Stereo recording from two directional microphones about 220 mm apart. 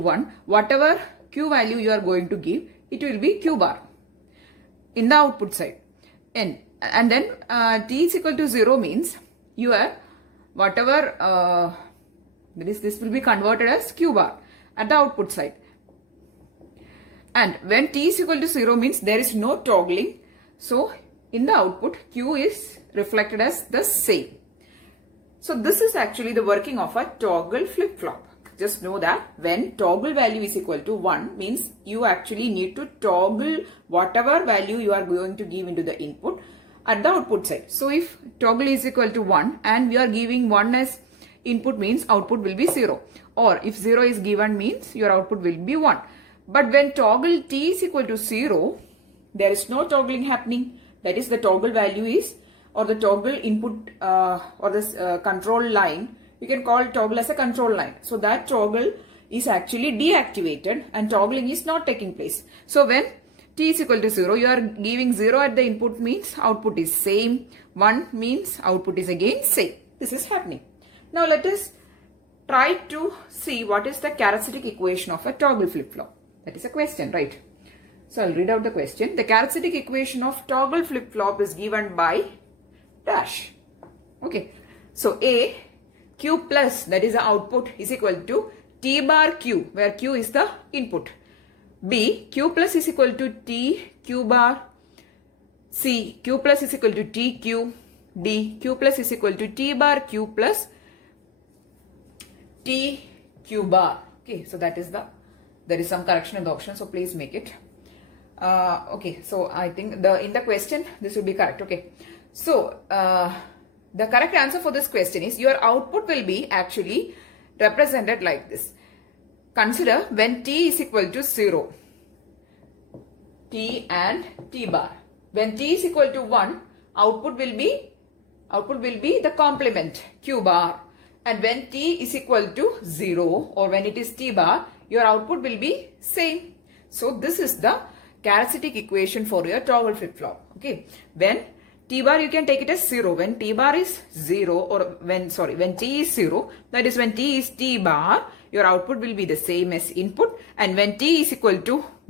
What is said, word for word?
one, whatever Q value you are going to give, it will be Q bar in the output side. N. And then uh, T is equal to zero means your whatever uh, this, this will be converted as Q bar at the output side. And when T is equal to zero means there is no toggling. So in the output, Q is reflected as the same. So this is actually the working of a toggle flip-flop. Just know that when toggle value is equal to one means you actually need to toggle whatever value you are going to give into the input at the output side. So if toggle is equal to one and we are giving one as input means output will be zero. Or if zero is given means your output will be one. But when toggle T is equal to zero, there is no toggling happening. That is the toggle value is or the toggle input uh, or this uh, control line. You can call toggle as a control line. So that toggle is actually deactivated and toggling is not taking place. So when T is equal to zero, you are giving zero at the input means output is same. one means output is again same. This is happening. Now let us try to see what is the characteristic equation of a toggle flip-flop. That is a question, right? So I'll read out the question. The characteristic equation of toggle flip-flop is given by dash. Okay. So A, Q plus, that is the output, is equal to T bar Q, where Q is the input. B, Q plus is equal to T Q bar. C, Q plus is equal to T Q. D, Q plus is equal to T bar Q plus T Q bar. Okay, so that is the, there is some correction in the option, so please make it. Uh, okay, so I think the in the question, this will be correct. Okay, so uh, the correct answer for this question is your output will be actually represented like this. Consider when T is equal to zero, T and T bar. When T is equal to one, output will be, output will be the complement Q bar. And when T is equal to zero or when it is T bar, your output will be same. So this is the characteristic equation for your toggle flip-flop. Okay, when T bar you can take it as zero. When T bar is zero or when, sorry, when T is zero, that is when T is T bar, your output will be the same as input. And when T is equal to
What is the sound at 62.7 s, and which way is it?
A woman's voice, 45° right (ahead or behind).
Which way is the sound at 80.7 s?
Centre (ahead or behind).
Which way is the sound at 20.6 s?
45° right (ahead or behind).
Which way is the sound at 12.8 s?
45° right (ahead or behind).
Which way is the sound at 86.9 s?
50° left (ahead or behind).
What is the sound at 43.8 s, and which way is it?
A woman's voice, 45° right (ahead or behind).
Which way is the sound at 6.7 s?
50° right (ahead or behind).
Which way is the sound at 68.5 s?
50° right (ahead or behind).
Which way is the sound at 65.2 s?
50° right (ahead or behind).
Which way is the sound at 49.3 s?
25° right (ahead or behind).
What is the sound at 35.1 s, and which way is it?
A woman's voice, 15° right (ahead or behind).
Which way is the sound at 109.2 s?
45° left (ahead or behind).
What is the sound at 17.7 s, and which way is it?
A woman's voice, 50° right (ahead or behind).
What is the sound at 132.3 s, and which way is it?
A woman's voice, 50° left (ahead or behind).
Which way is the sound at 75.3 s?
45° right (ahead or behind).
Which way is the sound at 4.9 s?
45° right (ahead or behind).